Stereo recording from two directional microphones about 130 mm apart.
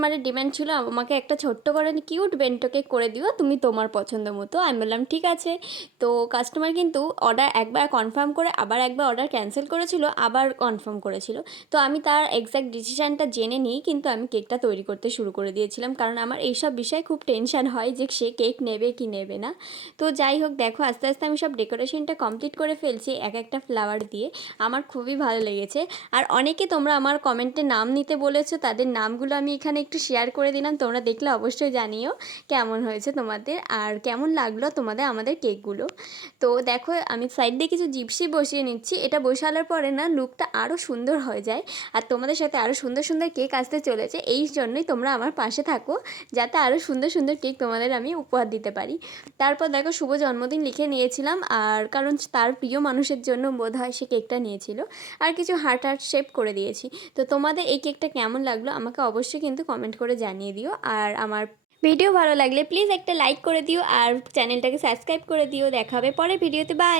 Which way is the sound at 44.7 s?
30° right (ahead or behind).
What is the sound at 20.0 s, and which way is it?
A woman's voice, 55° right (ahead or behind).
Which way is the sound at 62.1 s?
90° right.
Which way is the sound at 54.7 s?
30° right (ahead or behind).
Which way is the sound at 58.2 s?
40° right (ahead or behind).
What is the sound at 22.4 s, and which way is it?
A woman's voice, 40° right (ahead or behind).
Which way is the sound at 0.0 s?
40° right (ahead or behind).